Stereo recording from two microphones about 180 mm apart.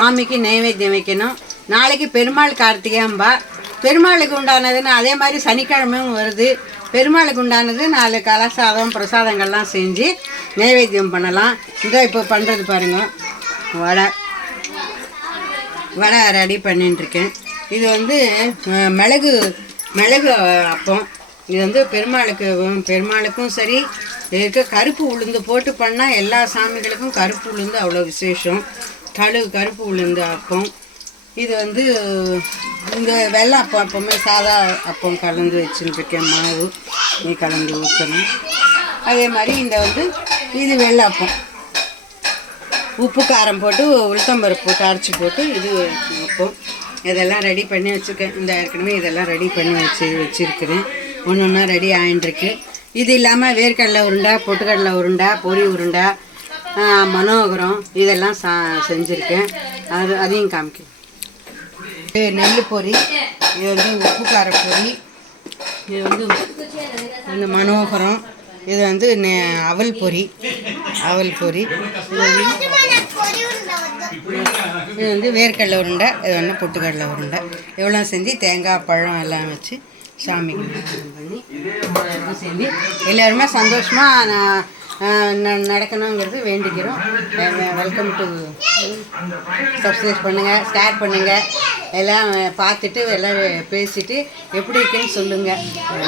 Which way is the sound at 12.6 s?
30° right (ahead or behind).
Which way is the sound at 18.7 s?
55° left (ahead or behind).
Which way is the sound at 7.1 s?
5° right (ahead or behind).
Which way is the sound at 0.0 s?
5° right (ahead or behind).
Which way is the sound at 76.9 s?
55° right (ahead or behind).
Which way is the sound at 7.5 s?
15° right (ahead or behind).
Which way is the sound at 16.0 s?
55° left (ahead or behind).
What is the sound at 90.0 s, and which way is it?
Speech, 25° right (ahead or behind).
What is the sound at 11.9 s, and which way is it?
A woman's voice, 15° right (ahead or behind).